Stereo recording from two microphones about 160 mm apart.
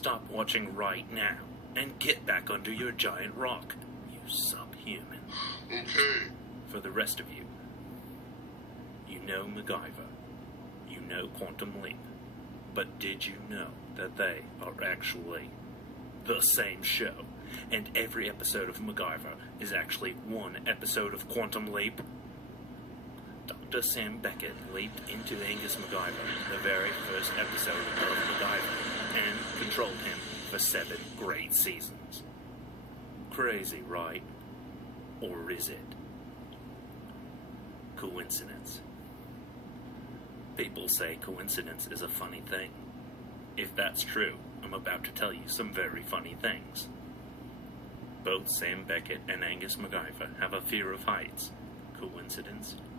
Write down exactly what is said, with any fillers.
Stop watching right now and get back under your giant rock, you subhuman. Okay. For the rest of you, you know MacGyver, you know Quantum Leap, but did you know that they are actually the same show, and every episode of MacGyver is actually one episode of Quantum Leap? Doctor Sam Beckett leaped into Angus MacGyver in the very first episode of MacGyver and controlled him for seven great seasons. Crazy, right? Or is it coincidence? People say coincidence is a funny thing. If that's true, I'm about to tell you some very funny things. Both Sam Beckett and Angus MacGyver have a fear of heights. Coincidence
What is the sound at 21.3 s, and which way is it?
Speech, 15° right (ahead or behind).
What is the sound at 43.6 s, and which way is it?
Speech, 10° right (ahead or behind).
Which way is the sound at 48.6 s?
10° right (ahead or behind).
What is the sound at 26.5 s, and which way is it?
Speech, 15° right (ahead or behind).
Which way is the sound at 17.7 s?
10° right (ahead or behind).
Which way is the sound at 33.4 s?
15° right (ahead or behind).